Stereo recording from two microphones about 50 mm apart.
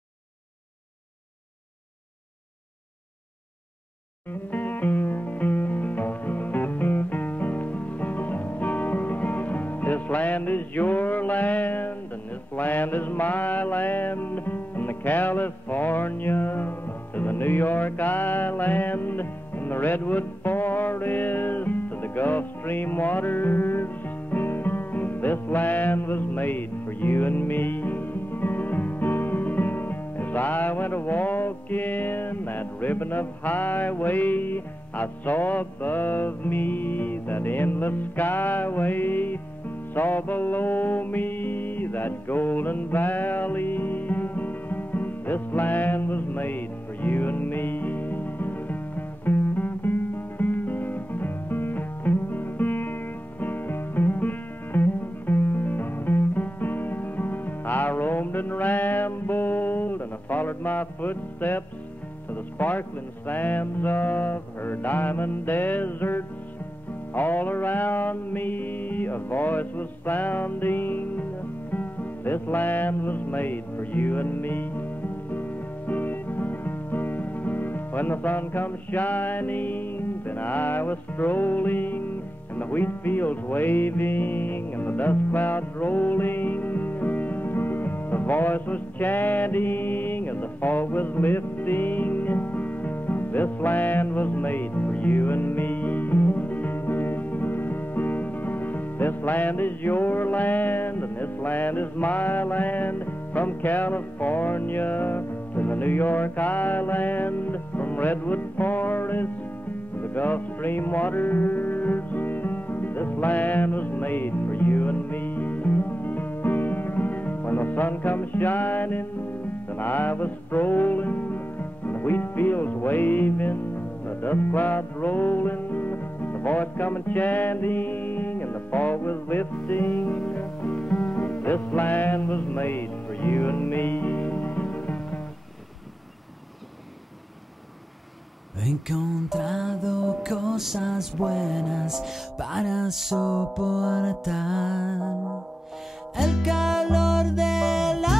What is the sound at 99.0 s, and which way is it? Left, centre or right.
Music, left.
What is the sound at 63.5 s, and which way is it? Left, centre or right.
Music, left.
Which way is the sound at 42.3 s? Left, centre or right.
Left.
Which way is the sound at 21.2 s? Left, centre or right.
Left.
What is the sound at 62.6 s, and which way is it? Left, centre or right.
Speech, left.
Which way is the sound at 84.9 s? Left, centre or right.
Left.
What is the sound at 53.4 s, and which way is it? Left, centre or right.
Music, left.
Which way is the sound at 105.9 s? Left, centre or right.
Left.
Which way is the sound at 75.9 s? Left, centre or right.
Left.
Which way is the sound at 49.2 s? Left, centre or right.
Left.